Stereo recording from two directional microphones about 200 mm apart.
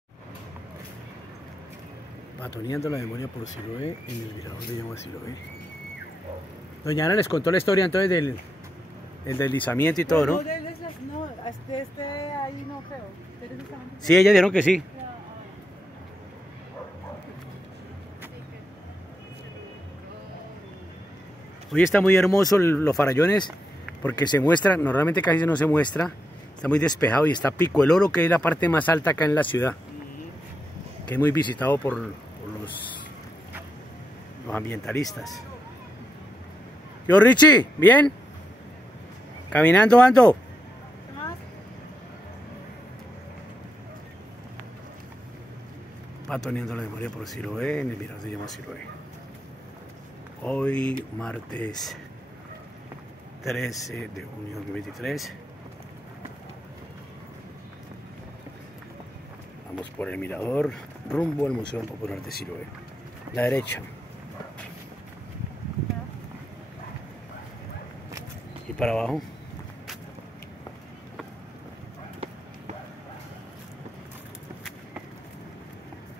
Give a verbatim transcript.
Patoneando la memoria por Siloé en el mirador de Llama Siloé. Doña Ana les contó la historia entonces del el deslizamiento y todo, ¿no? No, no, este, este ahí no creo. Sí, ellas dijeron que sí. Hoy está muy hermoso los farallones porque se muestra, normalmente casi no se muestra, está muy despejado y está Pico el Oro, que es la parte más alta acá en la ciudad, que es muy visitado por, por los, los ambientalistas. Yo, Richie, ¿bien? Caminando ando. Patoneando la memoria por Siloé en el mirador de Llama Siloé. Hoy martes trece de junio de dos mil veintitrés. Vamos por el mirador rumbo al Museo Popular de Siloé. La derecha. Y para abajo.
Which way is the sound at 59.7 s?
5° left (ahead or behind).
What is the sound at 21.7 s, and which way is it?
Speech, 10° left (ahead or behind).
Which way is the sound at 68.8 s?
5° left (ahead or behind).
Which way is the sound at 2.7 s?
15° left (ahead or behind).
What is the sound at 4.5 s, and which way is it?
Speech, 15° left (ahead or behind).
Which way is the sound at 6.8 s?
15° left (ahead or behind).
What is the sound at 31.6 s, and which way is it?
Speech, 10° left (ahead or behind).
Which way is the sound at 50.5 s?
5° left (ahead or behind).